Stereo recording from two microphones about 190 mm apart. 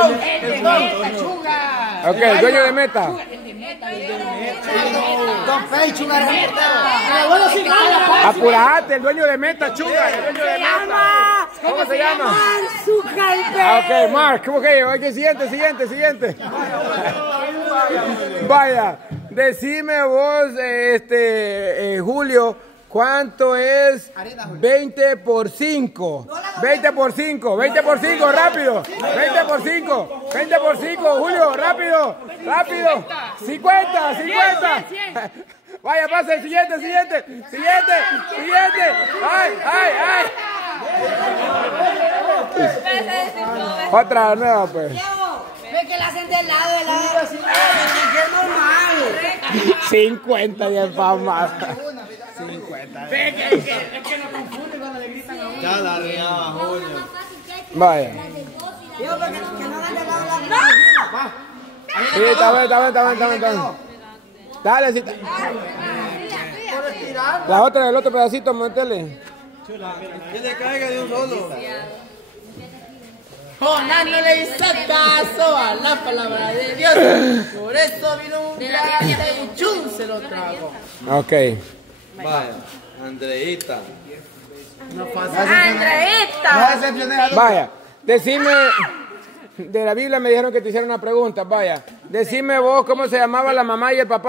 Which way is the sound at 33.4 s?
15° right (ahead or behind).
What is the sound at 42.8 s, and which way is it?
A man's voice, 10° right (ahead or behind).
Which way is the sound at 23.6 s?
20° right (ahead or behind).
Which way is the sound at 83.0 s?
60° left (ahead or behind).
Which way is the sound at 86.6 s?
10° left (ahead or behind).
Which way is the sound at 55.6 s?
40° left (ahead or behind).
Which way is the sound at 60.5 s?
5° left (ahead or behind).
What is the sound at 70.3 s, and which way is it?
A man's voice, 45° left (ahead or behind).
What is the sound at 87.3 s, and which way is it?
A man's voice, 15° right (ahead or behind).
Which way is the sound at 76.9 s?
15° right (ahead or behind).